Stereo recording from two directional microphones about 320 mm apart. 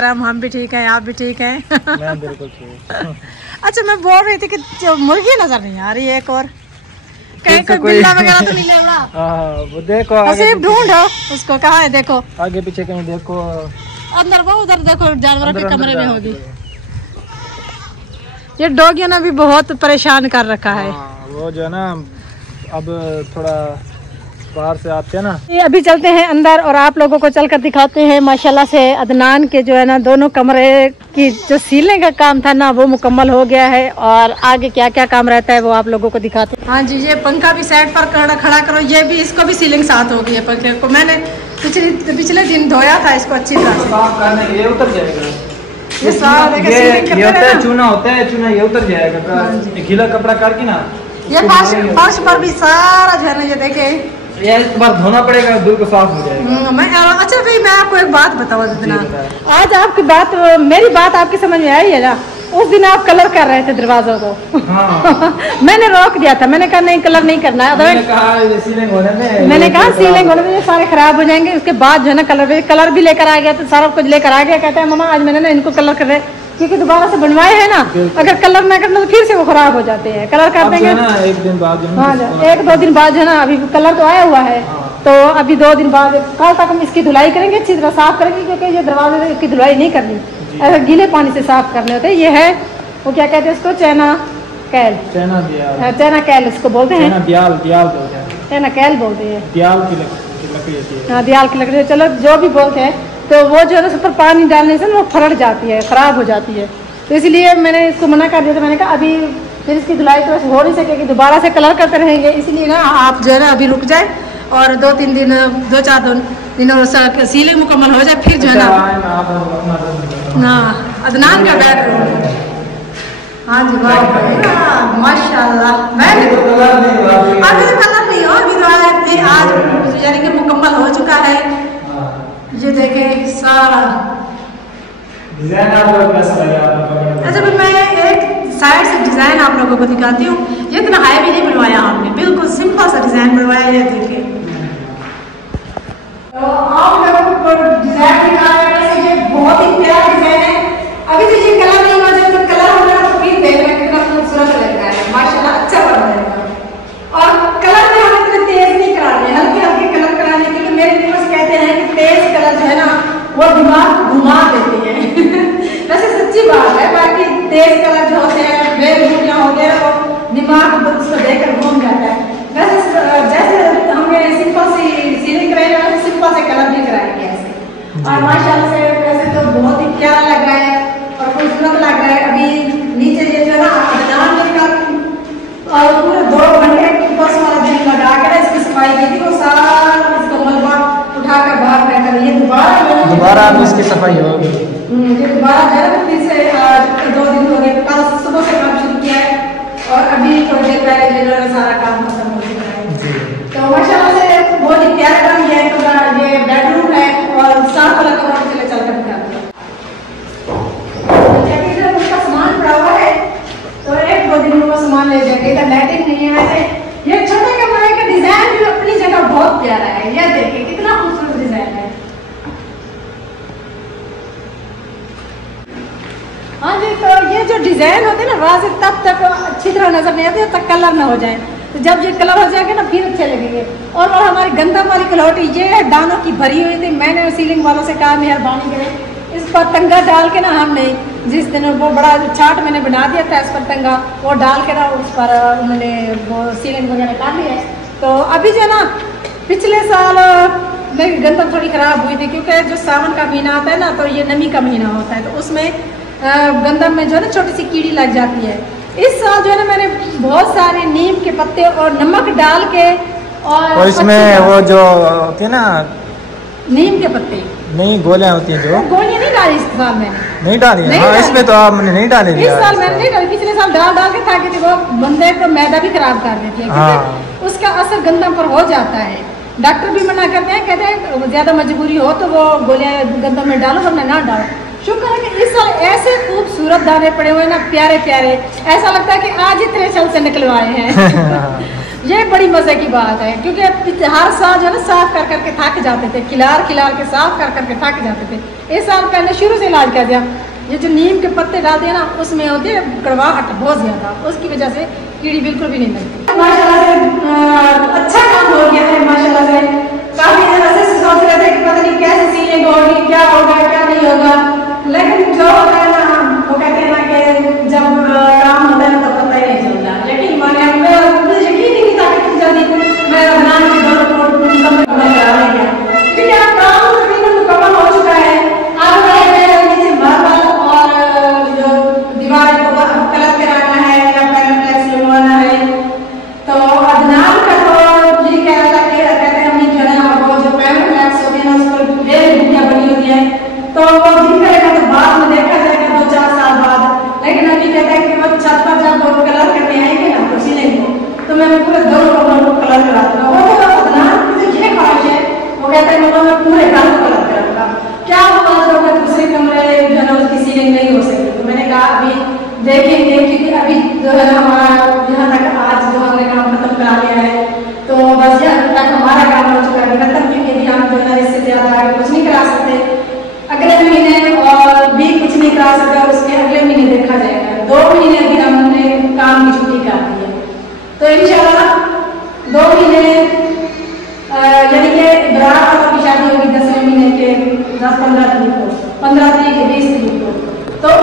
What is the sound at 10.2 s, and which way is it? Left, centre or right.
Speech, centre.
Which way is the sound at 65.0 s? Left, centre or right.
Centre.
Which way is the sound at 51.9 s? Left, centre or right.
Centre.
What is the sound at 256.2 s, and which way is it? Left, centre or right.
A woman's voice, centre.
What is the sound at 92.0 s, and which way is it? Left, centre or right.
A man's voice, centre.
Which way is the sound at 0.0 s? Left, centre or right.
Centre.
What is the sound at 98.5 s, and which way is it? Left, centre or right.
A man's voice, centre.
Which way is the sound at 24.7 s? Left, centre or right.
Centre.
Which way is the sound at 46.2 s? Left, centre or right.
Centre.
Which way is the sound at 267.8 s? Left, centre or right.
Centre.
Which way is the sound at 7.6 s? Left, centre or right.
Centre.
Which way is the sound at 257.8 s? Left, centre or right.
Centre.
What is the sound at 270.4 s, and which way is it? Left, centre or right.
A man's voice, centre.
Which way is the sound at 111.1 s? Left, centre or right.
Centre.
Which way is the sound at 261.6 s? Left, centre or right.
Centre.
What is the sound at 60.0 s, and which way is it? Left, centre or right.
Speech, centre.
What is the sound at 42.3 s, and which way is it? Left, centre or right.
A woman's voice, centre.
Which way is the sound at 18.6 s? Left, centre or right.
Centre.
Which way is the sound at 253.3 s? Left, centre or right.
Centre.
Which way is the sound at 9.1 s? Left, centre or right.
Centre.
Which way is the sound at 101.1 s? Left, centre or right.
Centre.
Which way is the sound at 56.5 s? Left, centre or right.
Centre.